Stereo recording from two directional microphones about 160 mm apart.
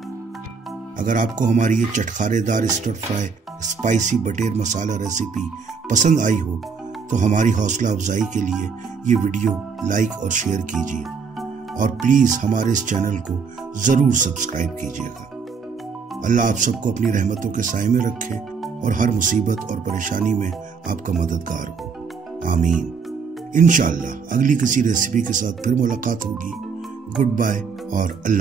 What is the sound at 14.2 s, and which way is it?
Speech, 55° right (ahead or behind).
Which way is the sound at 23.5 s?
55° right (ahead or behind).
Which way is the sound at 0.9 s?
55° right (ahead or behind).